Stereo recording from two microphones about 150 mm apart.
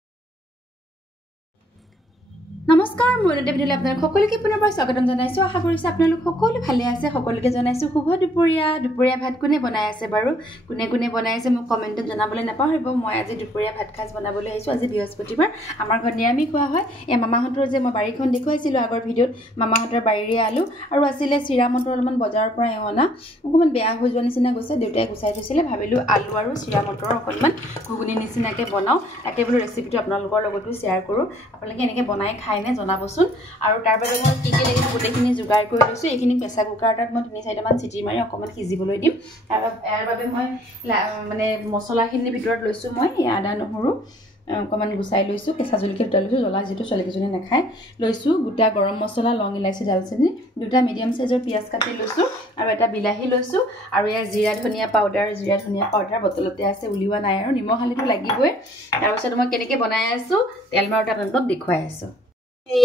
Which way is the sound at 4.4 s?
20° left (ahead or behind).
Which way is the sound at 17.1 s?
35° left (ahead or behind).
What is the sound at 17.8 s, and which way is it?
A woman's voice, 60° left (ahead or behind).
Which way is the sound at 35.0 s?
35° left (ahead or behind).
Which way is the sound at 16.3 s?
65° left (ahead or behind).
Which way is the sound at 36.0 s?
50° left (ahead or behind).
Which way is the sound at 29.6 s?
45° left (ahead or behind).